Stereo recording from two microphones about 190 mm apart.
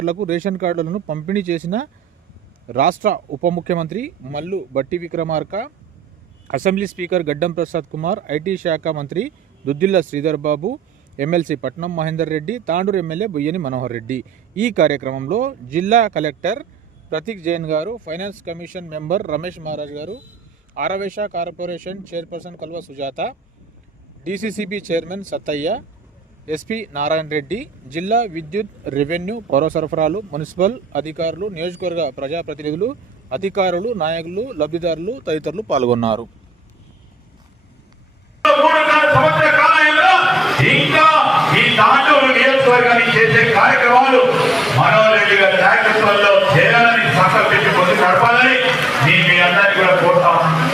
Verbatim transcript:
లబ్ధిదారులకు రేషన్ కార్డులను పంపిణీ చేసిన రాష్ట్ర ఉప ముఖ్యమంత్రి మల్లు బట్టి విక్రమార్క, అసెంబ్లీ స్పీకర్ గడ్డం ప్రసాద్ కుమార్, ఐటీ శాఖ మంత్రి దుద్దిల్ల శ్రీధర్ బాబు, ఎమ్మెల్సీ పట్నం మహేందర్ రెడ్డి, తాండూరు ఎమ్మెల్యే బొయ్యని మనోహర్ రెడ్డి. ఈ కార్యక్రమంలో జిల్లా కలెక్టర్ ప్రతీక్ జైన్ గారు, finance commission member Ramesh Maharaj గారు, ఆరవేశ corporation chairperson కల్వ Sujatha, DCCB chairman Sattaiah, SP Narayana Reddy, జిల్లా విద్యుత్, రెవెన్యూ, పౌర సరఫరాలు, మున్సిపల్ అధికారులు, నియోజకవర్గ ప్రజాప్రతినిధులు, అధికారులు, నాయకులు, లబ్ధిదారులు తదితరులు పాల్గొన్నారు.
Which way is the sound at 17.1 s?
45° right (ahead or behind).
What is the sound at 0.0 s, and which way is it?
Speech, 45° right (ahead or behind).